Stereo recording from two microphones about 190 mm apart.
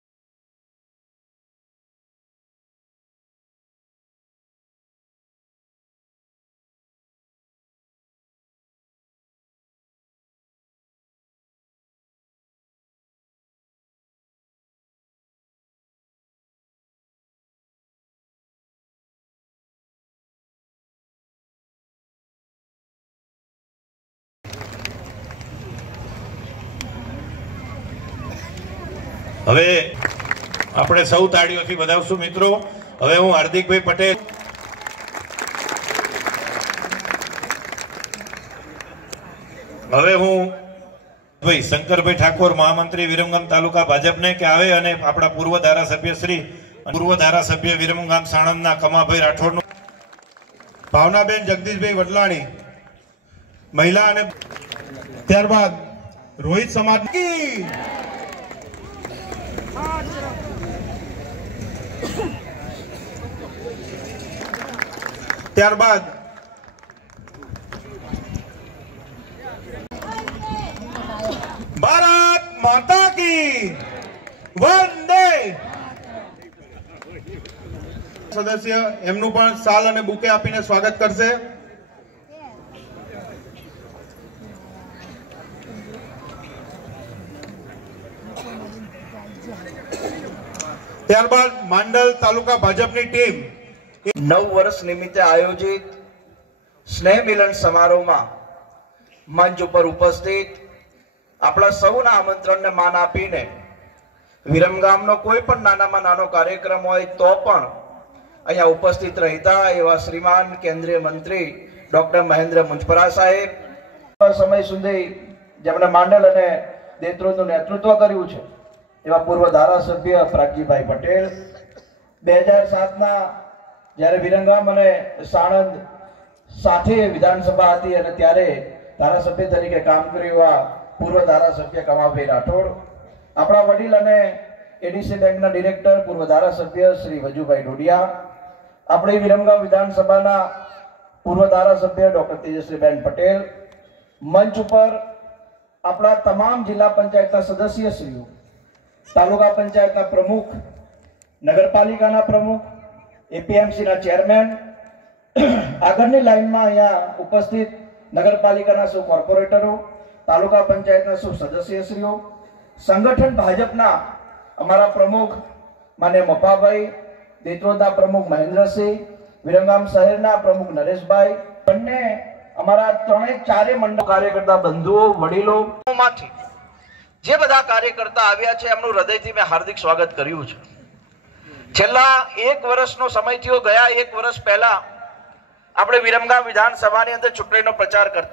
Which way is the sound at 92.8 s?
55° right (ahead or behind).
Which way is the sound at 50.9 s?
40° left (ahead or behind).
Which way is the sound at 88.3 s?
55° right (ahead or behind).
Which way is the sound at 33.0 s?
40° left (ahead or behind).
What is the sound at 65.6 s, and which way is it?
A man's voice, 40° left (ahead or behind).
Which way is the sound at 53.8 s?
40° left (ahead or behind).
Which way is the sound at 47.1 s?
45° left (ahead or behind).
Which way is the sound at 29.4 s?
40° left (ahead or behind).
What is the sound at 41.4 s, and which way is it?
A man's voice, 40° left (ahead or behind).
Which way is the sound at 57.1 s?
55° right (ahead or behind).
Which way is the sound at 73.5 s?
60° right (ahead or behind).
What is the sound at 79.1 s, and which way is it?
Speech, 60° right (ahead or behind).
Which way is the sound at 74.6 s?
40° left (ahead or behind).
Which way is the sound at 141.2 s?
30° left (ahead or behind).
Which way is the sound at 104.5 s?
65° right (ahead or behind).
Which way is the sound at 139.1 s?
30° left (ahead or behind).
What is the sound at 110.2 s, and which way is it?
A man's voice, 40° left (ahead or behind).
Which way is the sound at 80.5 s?
40° left (ahead or behind).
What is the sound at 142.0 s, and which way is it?
A man's voice, 30° left (ahead or behind).